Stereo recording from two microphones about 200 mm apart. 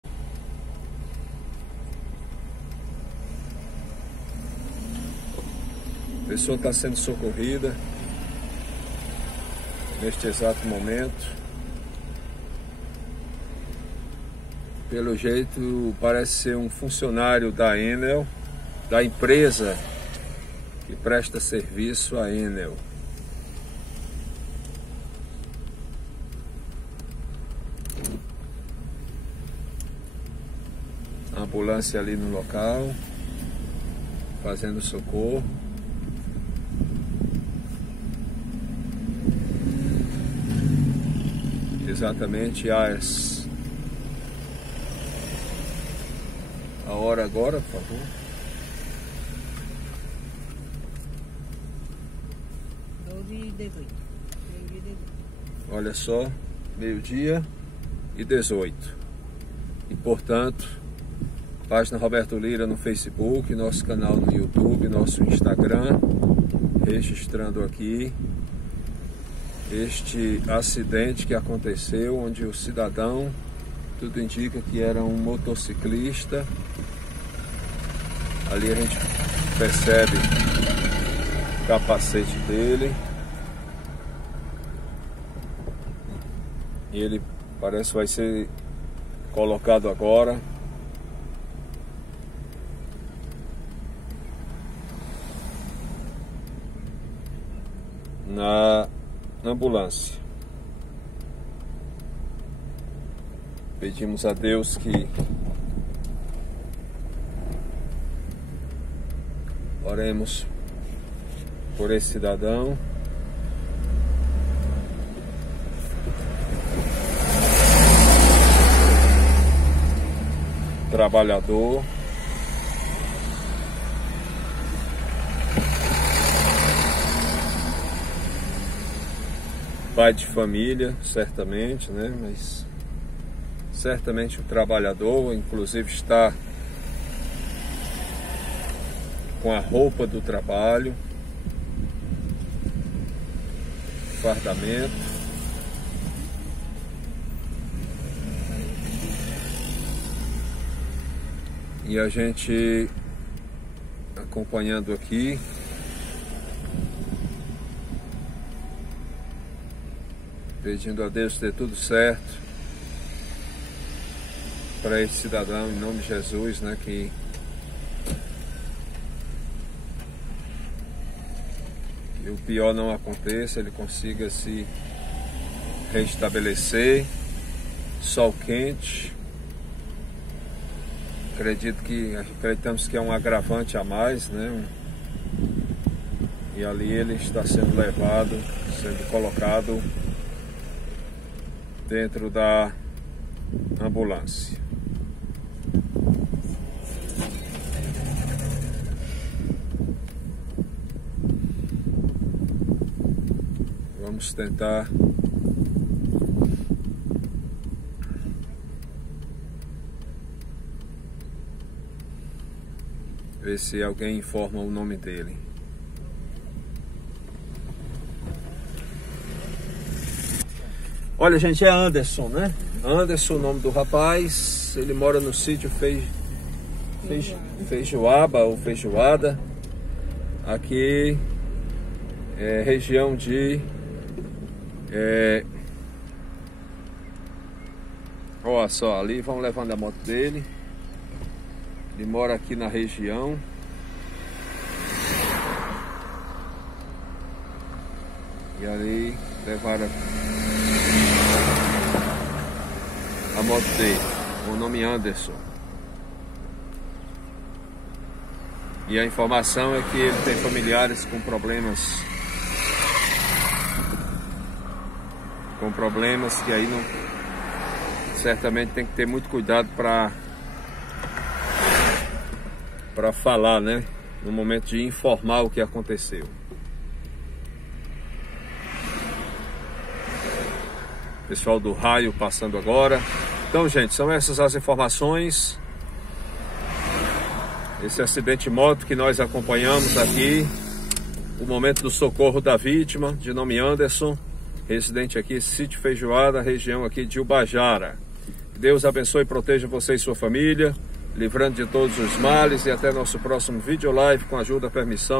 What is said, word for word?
A pessoa está sendo socorrida neste exato momento. Pelo jeito, parece ser um funcionário da Enel, da empresa que presta serviço à Enel. A ambulância ali no local, fazendo socorro. Exatamente às a hora agora, por favor. Olha só, meio-dia e dezoito. E portanto, página Roberto Lira no Facebook, nosso canal no YouTube, nosso Instagram, registrando aqui este acidente que aconteceu, onde o cidadão, tudo indica que era um motociclista. Ali a gente percebe o capacete dele. E ele parece que vai ser colocado agora na ambulância. Pedimos a Deus que oremos por esse cidadão. Trabalhador. Pai de família, certamente, né? Mas certamente o trabalhador, inclusive está com a roupa do trabalho, fardamento. E a gente acompanhando aqui pedindo a Deus que dê tudo certo para esse cidadão, em nome de Jesus, né, que que o pior não aconteça, ele consiga se restabelecer. Sol quente, acredito que acreditamos que é um agravante a mais, né? E ali ele está sendo levado, sendo colocado dentro da ambulância. Vamos tentar ver se alguém informa o nome dele. Olha, gente, é Anderson, né? Anderson, o nome do rapaz. Ele mora no sítio Fei... Fei... Feijoaba ou Feijoada, aqui é região de é... olha só, ali vão levando a moto dele. Ele mora aqui na região. E ali levaram a moto dele, o nome Anderson. E a informação é que ele tem familiares com problemas com problemas que aí não, certamente tem que ter muito cuidado para para falar, né, no momento de informar o que aconteceu. Pessoal do raio passando agora. Então, gente, são essas as informações. Esse acidente de moto que nós acompanhamos aqui, o momento do socorro da vítima, de nome Anderson, residente aqui, sítio Feijoada, região aqui de Ubajara. Deus abençoe e proteja você e sua família, livrando de todos os males, e até nosso próximo vídeo live com a ajuda, permissão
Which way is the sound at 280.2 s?
50° left (ahead or behind).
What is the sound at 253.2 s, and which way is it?
Vehicle, 55° left (ahead or behind).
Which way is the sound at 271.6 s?
50° left (ahead or behind).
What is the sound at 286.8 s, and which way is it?
Vehicle, 50° left (ahead or behind).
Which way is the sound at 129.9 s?
5° right (ahead or behind).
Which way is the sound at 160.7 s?
Centre (ahead or behind).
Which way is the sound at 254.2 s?
Centre (ahead or behind).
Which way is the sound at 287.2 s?
25° left (ahead or behind).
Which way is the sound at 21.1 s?
Centre (ahead or behind).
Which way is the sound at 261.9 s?
50° left (ahead or behind).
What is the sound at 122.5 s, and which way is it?
Vehicle, 50° left (ahead or behind).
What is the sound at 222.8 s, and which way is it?
A man's voice, 15° right (ahead or behind).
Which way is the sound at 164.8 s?
10° right (ahead or behind).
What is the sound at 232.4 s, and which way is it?
Speech, 5° left (ahead or behind).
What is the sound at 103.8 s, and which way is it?
Speech, 5° left (ahead or behind).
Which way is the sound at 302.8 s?
Centre (ahead or behind).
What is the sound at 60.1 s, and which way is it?
Speech, centre (ahead or behind).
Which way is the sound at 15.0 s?
Centre (ahead or behind).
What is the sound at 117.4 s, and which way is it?
Vehicle, 50° left (ahead or behind).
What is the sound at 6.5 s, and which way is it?
Speech, 5° right (ahead or behind).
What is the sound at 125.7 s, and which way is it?
Vehicle, 45° left (ahead or behind).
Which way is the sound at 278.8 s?
50° left (ahead or behind).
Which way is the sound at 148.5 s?
55° left (ahead or behind).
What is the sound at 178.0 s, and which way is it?
Speech, centre (ahead or behind).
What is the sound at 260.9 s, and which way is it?
Speech, 50° left (ahead or behind).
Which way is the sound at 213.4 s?
Centre (ahead or behind).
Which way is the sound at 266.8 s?
55° left (ahead or behind).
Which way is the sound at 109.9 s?
Centre (ahead or behind).